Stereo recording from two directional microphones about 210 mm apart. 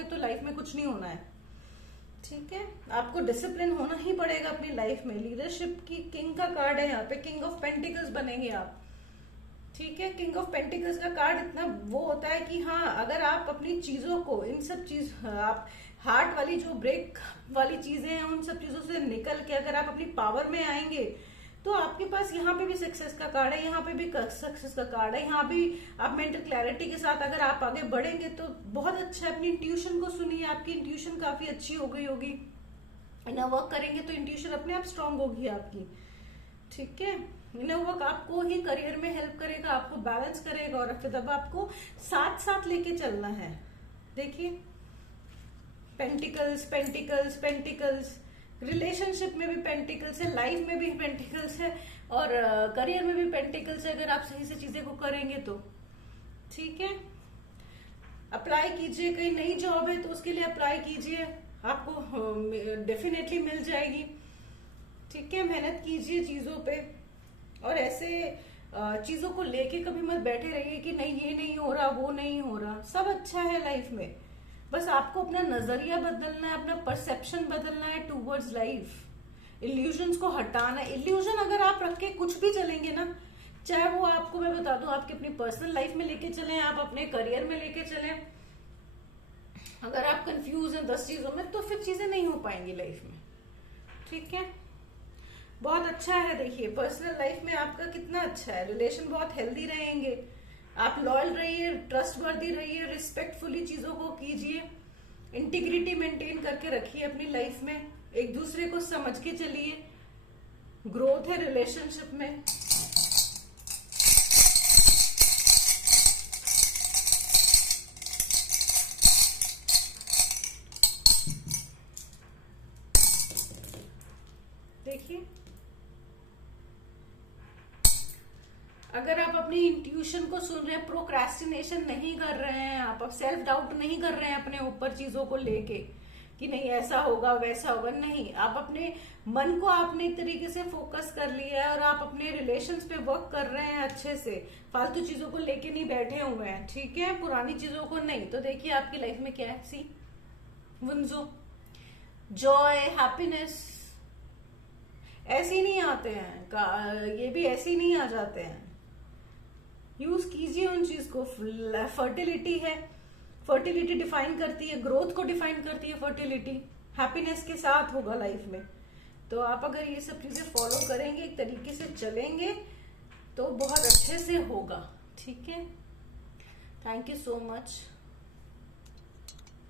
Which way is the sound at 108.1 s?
40° right (ahead or behind).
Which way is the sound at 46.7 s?
35° right (ahead or behind).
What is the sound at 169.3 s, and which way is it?
A woman's voice, 35° right (ahead or behind).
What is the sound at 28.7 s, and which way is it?
A woman's voice, 35° right (ahead or behind).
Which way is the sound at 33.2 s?
35° right (ahead or behind).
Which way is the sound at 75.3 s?
35° right (ahead or behind).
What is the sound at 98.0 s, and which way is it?
A woman's voice, 40° right (ahead or behind).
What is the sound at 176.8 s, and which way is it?
A woman's voice, 35° right (ahead or behind).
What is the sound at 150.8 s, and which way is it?
A woman's voice, 35° right (ahead or behind).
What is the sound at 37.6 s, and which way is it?
A woman's voice, 30° right (ahead or behind).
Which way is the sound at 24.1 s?
35° right (ahead or behind).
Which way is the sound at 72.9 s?
30° right (ahead or behind).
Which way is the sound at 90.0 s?
35° right (ahead or behind).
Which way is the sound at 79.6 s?
30° right (ahead or behind).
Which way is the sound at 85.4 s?
35° right (ahead or behind).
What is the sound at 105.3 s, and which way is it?
A woman's voice, 35° right (ahead or behind).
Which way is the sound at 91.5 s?
40° right (ahead or behind).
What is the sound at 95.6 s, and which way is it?
A man's voice, 30° right (ahead or behind).